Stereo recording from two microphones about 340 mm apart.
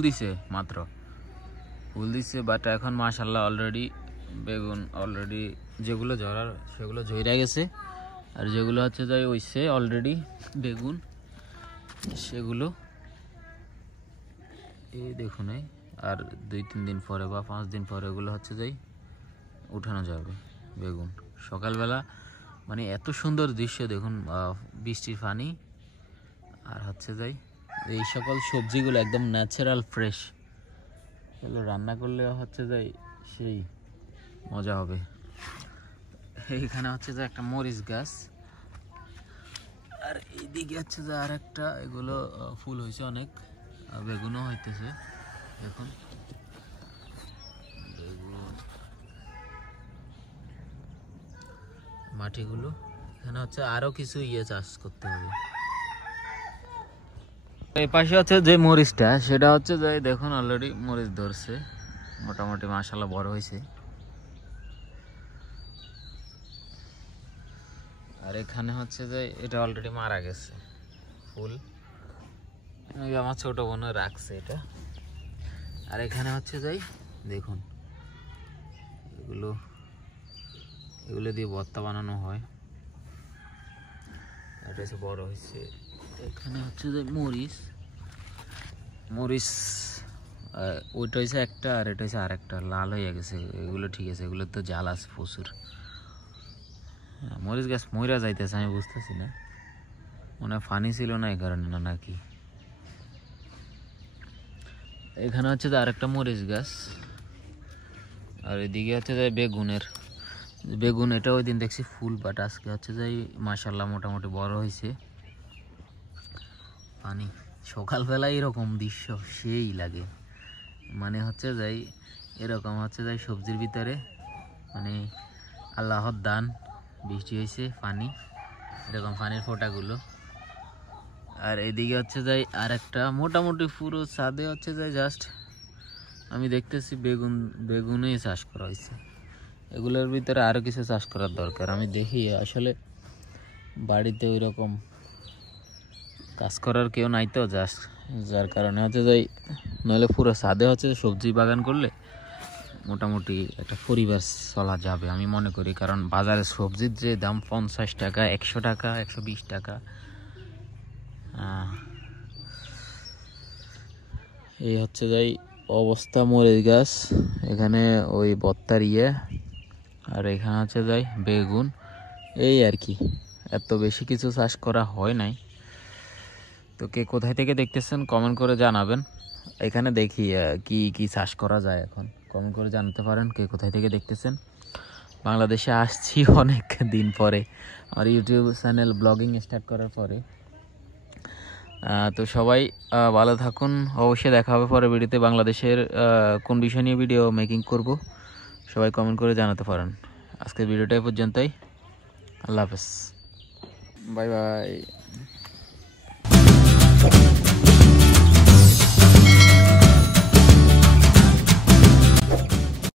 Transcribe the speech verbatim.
দিছে মাত্র ফুল দিছে, বাট এখন মাশাআল্লাহ অলরেডি বেগুন অলরেডি যেগুলো ঝরার সেগুলো ঝরে গেছে, আর যেগুলো হচ্ছে যাই হইছে অলরেডি বেগুন সেগুলো এই দেখুন। আর দুই তিন দিন পরে বা পাঁচ দিন পরে এগুলো হচ্ছে যাই উঠানো যাবে বেগুন। সকালবেলা মানে এত সুন্দর দৃশ্য দেখুন, বৃষ্টির পানি আর হচ্ছে যাই এই সকল সবজিগুলো একদম ন্যাচারাল ফ্রেশ, এগুলো রান্না করলে হচ্ছে যাই সেই মজা হবে। এইখানে হচ্ছে যে একটা মরিচ গাছ, আর এইদিকে হচ্ছে যে আর একটা, এগুলো ফুল হয়েছে অনেক, বেগুনও হইতেছে দেখুন বেগুন। মাটিগুলো এখানে হচ্ছে আরো কিছু ইয়ে চাষ করতে হবে। এই পাশে হচ্ছে যে মরিচটা সেটা হচ্ছে যে দেখুন অলরেডি মরিচ ধরছে, মোটামুটি মাশাআল্লাহ বড় হয়েছে। আর এখানে হচ্ছে যে এটা অলরেডি মারা গেছে ফুল, আমার ছোট বোন রাখছে এটা। আর এখানে হচ্ছে যাই দেখুন এগুলো এগুলো দিয়ে ভর্তা বানানো হয়, এটা হচ্ছে বড় হয়েছে। এখানে হচ্ছে যে মরিচ মরিচ ওইটা হয়েছে একটা, আর এটা হচ্ছে আর একটা লাল হয়ে গেছে, এগুলো ঠিক আছে, এগুলো তো জাল আছে প্রচুর। মরিচ গাছ ময়রা যাইতেছে, আমি বুঝতেছি না, মনে হয় পানি ছিল না এই কারণে না নাকি। এখানে হচ্ছে যে আরেকটা মরিচ গাছ, আর এদিকে হচ্ছে যে বেগুনের বেগুন, এটা ওই দিন দেখছি ফুল, বাট আজকে হচ্ছে যে মাশাআল্লাহ মোটামুটি বড় হয়েছে। পানি সকালবেলা এরকম দৃশ্য সেই লাগে, মানে হচ্ছে যাই এরকম হচ্ছে যাই সবজির ভিতরে মানে আল্লাহর দান, বৃষ্টি হয়েছে পানি এরকম পানির ফোঁটাগুলো। আর এদিকে হচ্ছে যাই আর একটা মোটামুটি পুরো ছাদে হচ্ছে যাই জাস্ট আমি দেখতেছি বেগুন বেগুনই চাষ করা হয়েছে। এগুলোর ভিতরে আরও কিছু চাষ করার দরকার, আমি দেখি আসলে বাড়িতে ওই রকম কাজ করার কেউ নাই তো, জাস্ট যার কারণে হচ্ছে যাই, নইলে পুরো ছাদে হচ্ছে সবজি বাগান করলে মোটামুটি একটা পরিবার চলা যাবে আমি মনে করি। কারণ বাজারে সবজির যে দাম পঞ্চাশ টাকা একশো টাকা একশো বিশ টাকা, এই হচ্ছে যাই অবস্থা। মরিচ গাছ এখানে ওই বত্তার ইয়ে, আর এখানে হচ্ছে যাই বেগুন, এই আর কি, এত বেশি কিছু চাষ করা হয় নাই। তো কে কোথায় থেকে দেখতেছেন কমেন্ট করে জানাবেন। এখানে দেখি কি কি চাষ করা যায় এখন, কমেন্ট করে জানাতে পারেন কে কোথায় থেকে দেখতেছেন। বাংলাদেশে আসছি অনেক দিন পরে, আমার ইউটিউব চ্যানেল ব্লগিং স্টার্ট করার পরে। তো সবাই ভালো থাকুন, অবশ্যই দেখা হবে পরে ভিডিওতে। বাংলাদেশের কোন বিষয় নিয়ে ভিডিও মেকিং করব সবাই কমেন্ট করে জানাতে পারেন। আজকের ভিডিওটা এই পর্যন্তই, আল্লাহ হাফেজ, বাই বাই।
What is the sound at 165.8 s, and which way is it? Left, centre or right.
Speech, left.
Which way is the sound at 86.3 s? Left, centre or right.
Centre.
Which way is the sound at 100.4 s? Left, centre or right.
Centre.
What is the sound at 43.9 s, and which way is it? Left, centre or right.
Speech, centre.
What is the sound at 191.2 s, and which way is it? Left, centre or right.
Speech, centre.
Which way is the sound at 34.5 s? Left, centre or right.
Centre.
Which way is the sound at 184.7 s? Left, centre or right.
Centre.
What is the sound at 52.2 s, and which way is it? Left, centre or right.
Speech, centre.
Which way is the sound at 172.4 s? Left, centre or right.
Centre.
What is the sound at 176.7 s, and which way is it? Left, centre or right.
Speech, centre.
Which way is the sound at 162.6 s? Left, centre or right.
Centre.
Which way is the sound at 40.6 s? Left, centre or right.
Centre.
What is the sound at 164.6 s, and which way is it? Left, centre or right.
Speech, centre.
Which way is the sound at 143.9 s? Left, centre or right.
Left.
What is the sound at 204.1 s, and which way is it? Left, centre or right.
Speech, centre.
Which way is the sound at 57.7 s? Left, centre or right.
Centre.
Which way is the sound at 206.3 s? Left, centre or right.
Centre.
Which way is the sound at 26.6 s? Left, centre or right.
Centre.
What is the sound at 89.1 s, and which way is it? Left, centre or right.
Speech, centre.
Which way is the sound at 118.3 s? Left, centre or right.
Centre.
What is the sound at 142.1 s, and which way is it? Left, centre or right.
Speech, left.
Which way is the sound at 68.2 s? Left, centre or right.
Centre.